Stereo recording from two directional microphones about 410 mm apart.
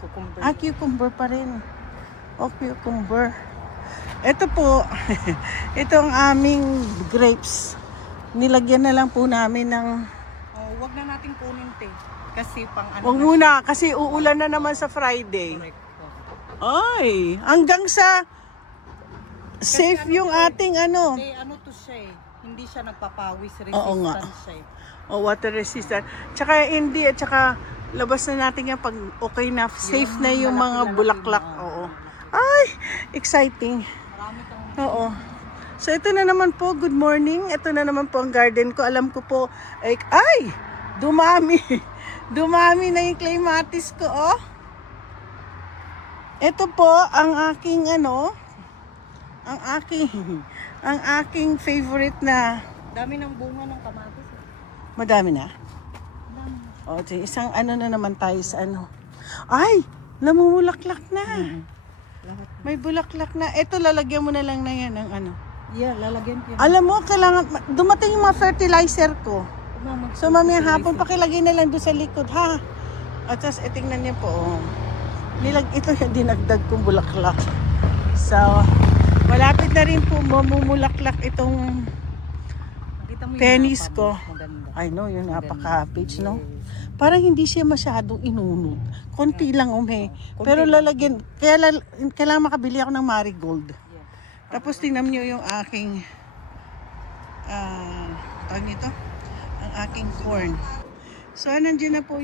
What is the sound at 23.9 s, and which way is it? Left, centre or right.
Speech, left.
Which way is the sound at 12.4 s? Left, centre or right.
Left.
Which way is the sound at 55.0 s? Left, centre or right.
Centre.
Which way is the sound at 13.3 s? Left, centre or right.
Centre.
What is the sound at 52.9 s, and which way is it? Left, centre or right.
Speech, left.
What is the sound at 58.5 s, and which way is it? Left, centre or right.
A woman's voice, left.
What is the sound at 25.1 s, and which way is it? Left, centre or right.
A woman's voice, centre.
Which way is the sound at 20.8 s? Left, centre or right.
Centre.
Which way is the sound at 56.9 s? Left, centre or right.
Left.